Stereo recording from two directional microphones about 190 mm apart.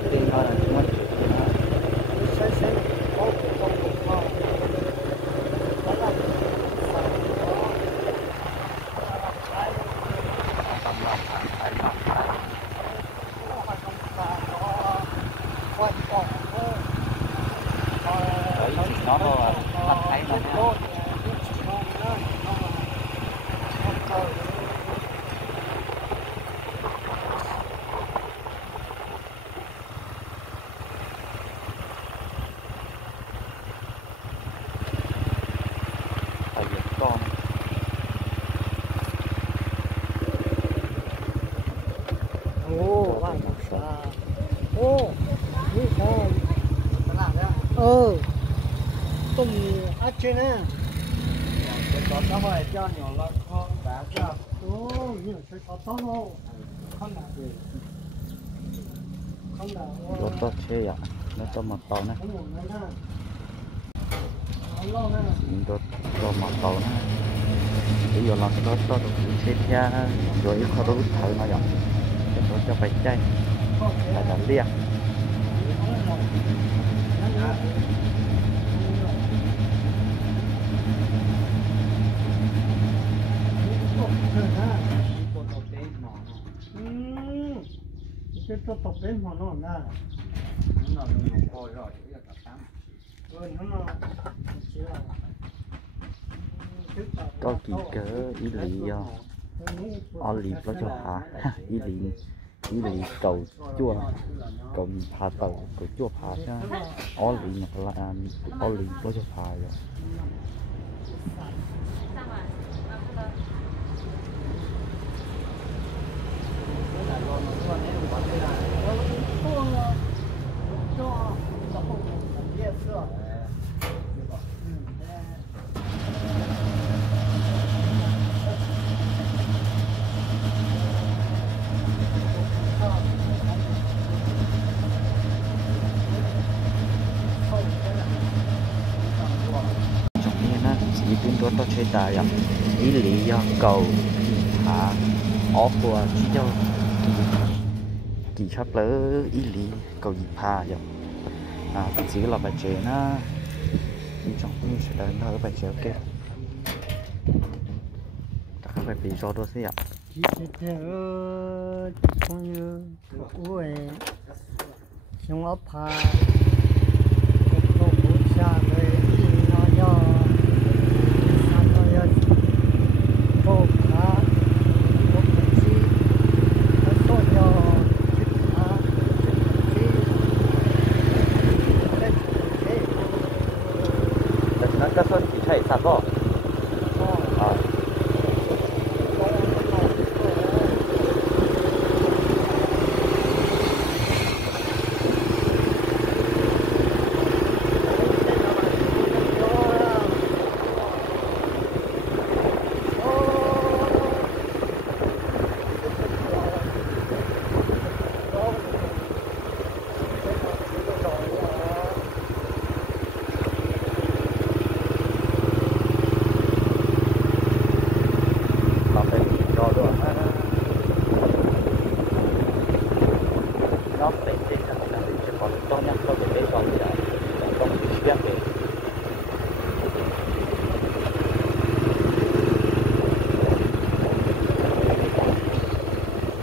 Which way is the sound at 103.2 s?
25° left (ahead or behind).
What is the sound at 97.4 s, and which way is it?
Speech, 20° left (ahead or behind).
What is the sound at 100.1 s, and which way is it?
Speech, 15° left (ahead or behind).